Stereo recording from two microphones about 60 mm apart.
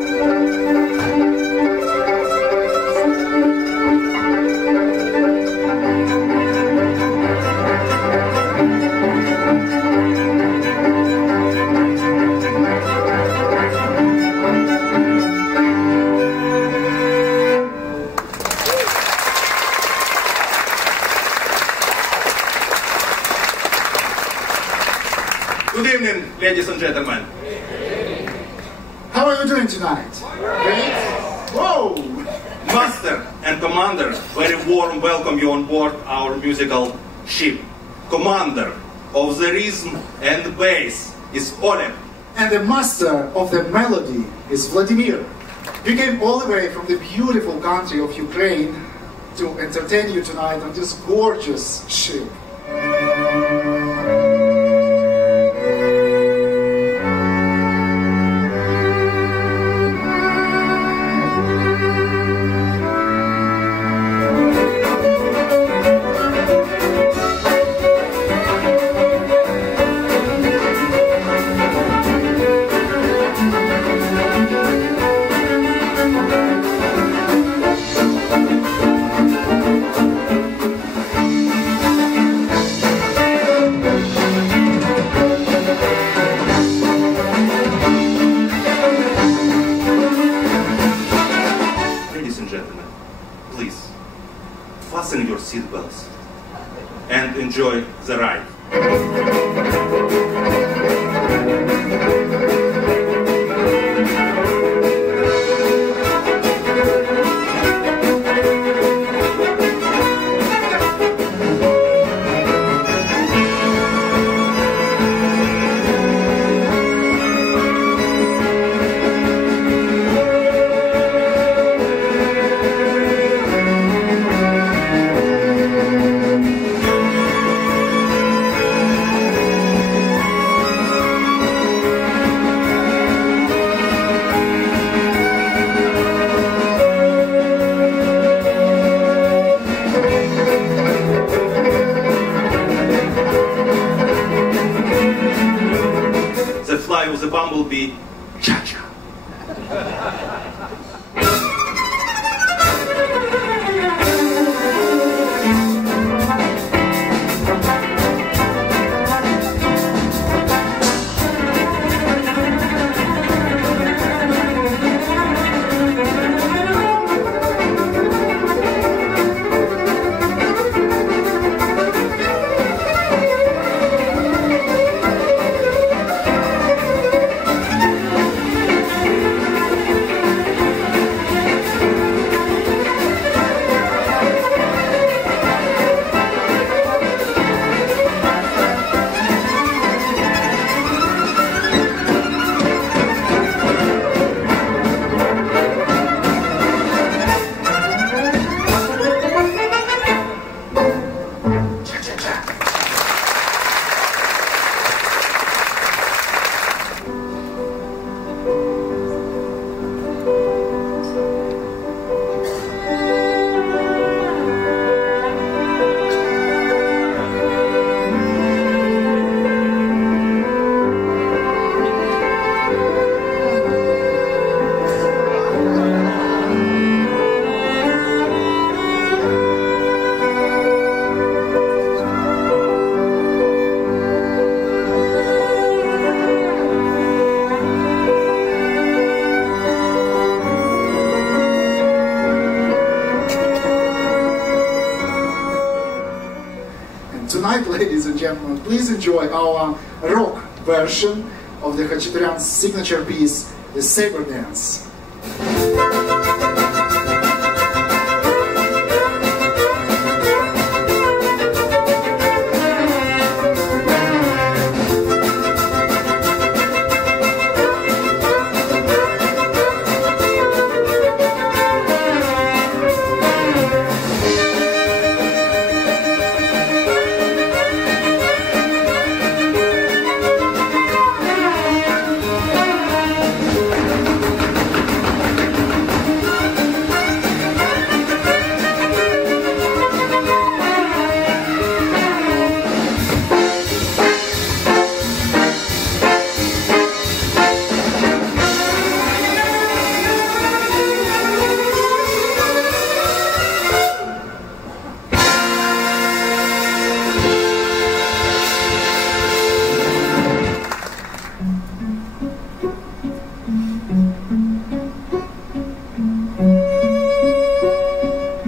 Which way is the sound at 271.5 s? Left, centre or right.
Centre.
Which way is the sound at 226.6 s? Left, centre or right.
Right.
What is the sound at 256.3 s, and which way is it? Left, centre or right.
Flute, centre.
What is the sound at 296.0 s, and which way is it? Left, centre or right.
Music, centre.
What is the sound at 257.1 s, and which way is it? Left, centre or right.
Music, centre.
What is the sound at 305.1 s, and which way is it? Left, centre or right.
Music, centre.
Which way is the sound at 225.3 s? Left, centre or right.
Centre.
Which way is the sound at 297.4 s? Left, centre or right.
Centre.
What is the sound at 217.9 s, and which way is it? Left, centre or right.
Music, centre.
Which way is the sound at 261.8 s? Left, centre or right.
Centre.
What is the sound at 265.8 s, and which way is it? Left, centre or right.
Music, centre.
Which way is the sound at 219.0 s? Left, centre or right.
Right.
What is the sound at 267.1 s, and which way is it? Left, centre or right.
Music, centre.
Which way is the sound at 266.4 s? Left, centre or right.
Right.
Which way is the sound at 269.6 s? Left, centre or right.
Centre.